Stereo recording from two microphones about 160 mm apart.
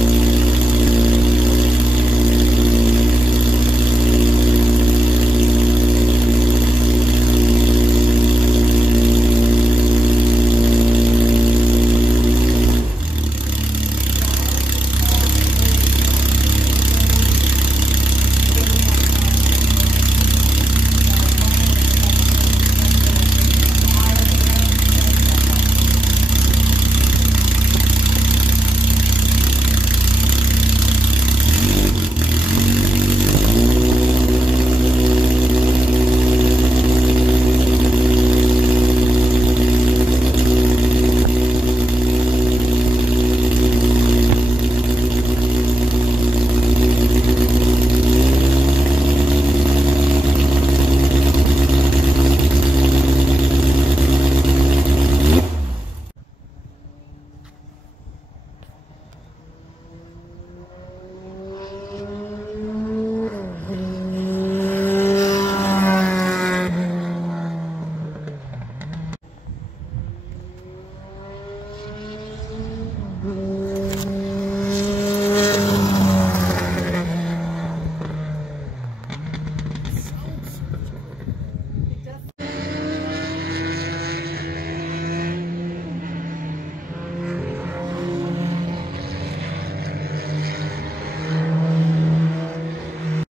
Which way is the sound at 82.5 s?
65° right (ahead or behind).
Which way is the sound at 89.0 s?
75° right (ahead or behind).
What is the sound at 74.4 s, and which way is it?
Vehicle, 5° left (ahead or behind).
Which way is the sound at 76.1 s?
10° left (ahead or behind).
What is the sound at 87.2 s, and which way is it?
Vehicle, 5° right (ahead or behind).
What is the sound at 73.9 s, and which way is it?
Music, 25° left (ahead or behind).